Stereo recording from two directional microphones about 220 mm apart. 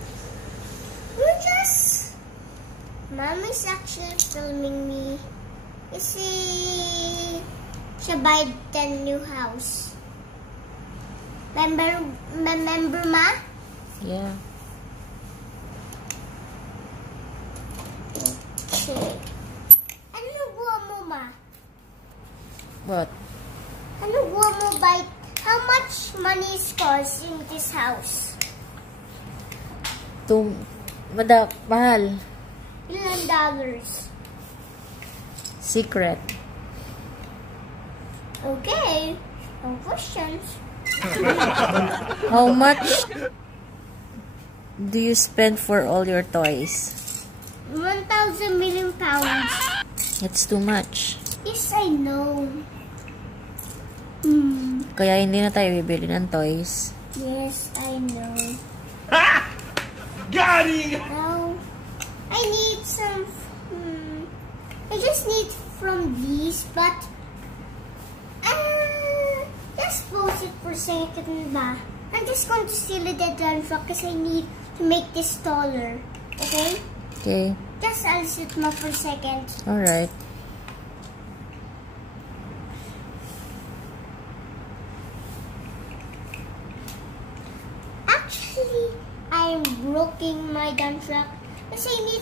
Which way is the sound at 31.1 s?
20° left (ahead or behind).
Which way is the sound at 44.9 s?
10° left (ahead or behind).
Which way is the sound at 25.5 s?
15° left (ahead or behind).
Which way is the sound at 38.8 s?
20° right (ahead or behind).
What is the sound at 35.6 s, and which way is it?
Speech, 15° left (ahead or behind).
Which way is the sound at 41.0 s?
Centre (ahead or behind).